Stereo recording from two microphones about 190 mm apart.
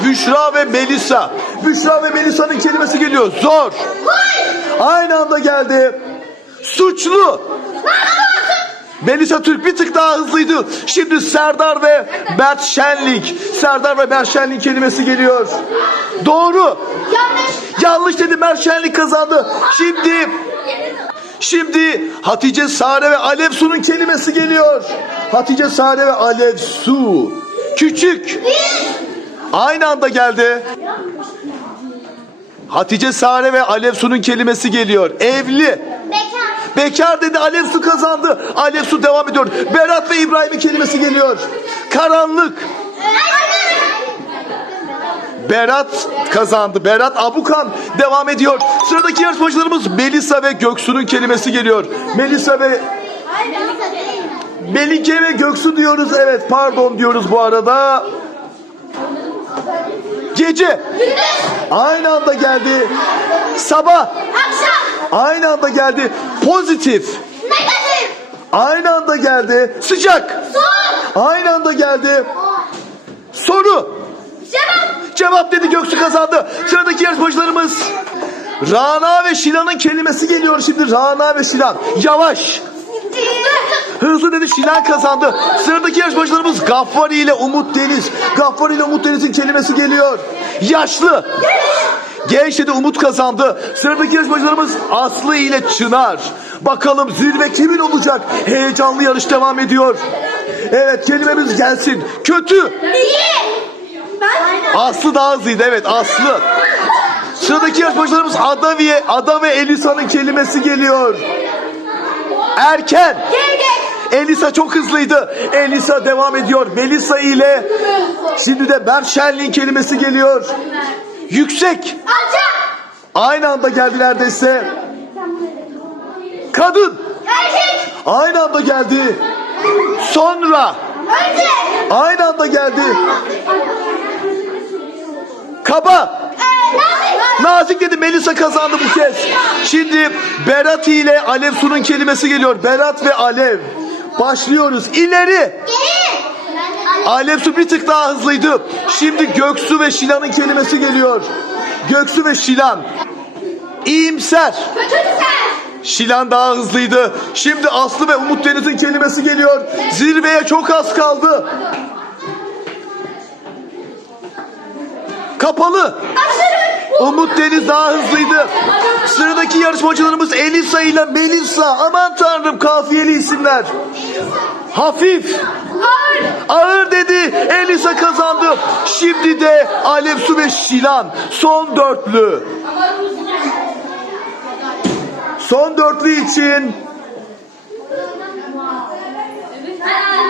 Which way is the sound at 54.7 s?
5° right (ahead or behind).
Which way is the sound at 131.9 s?
15° left (ahead or behind).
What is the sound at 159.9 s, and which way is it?
A man's voice, centre (ahead or behind).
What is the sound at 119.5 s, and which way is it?
A man's voice, 10° left (ahead or behind).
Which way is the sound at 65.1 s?
15° left (ahead or behind).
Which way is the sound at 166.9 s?
5° right (ahead or behind).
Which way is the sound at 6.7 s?
Centre (ahead or behind).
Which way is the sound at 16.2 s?
5° right (ahead or behind).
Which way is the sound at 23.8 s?
15° left (ahead or behind).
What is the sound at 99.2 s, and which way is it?
A man's voice, 5° left (ahead or behind).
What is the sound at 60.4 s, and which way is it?
A man's voice, centre (ahead or behind).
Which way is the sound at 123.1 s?
5° left (ahead or behind).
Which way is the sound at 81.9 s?
10° right (ahead or behind).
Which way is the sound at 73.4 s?
5° left (ahead or behind).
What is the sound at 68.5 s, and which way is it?
A man's voice, 15° left (ahead or behind).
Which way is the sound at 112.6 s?
Centre (ahead or behind).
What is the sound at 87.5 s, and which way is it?
A man's voice, 15° left (ahead or behind).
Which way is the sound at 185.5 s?
15° left (ahead or behind).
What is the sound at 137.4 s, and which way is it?
A man's voice, 5° right (ahead or behind).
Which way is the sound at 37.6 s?
15° right (ahead or behind).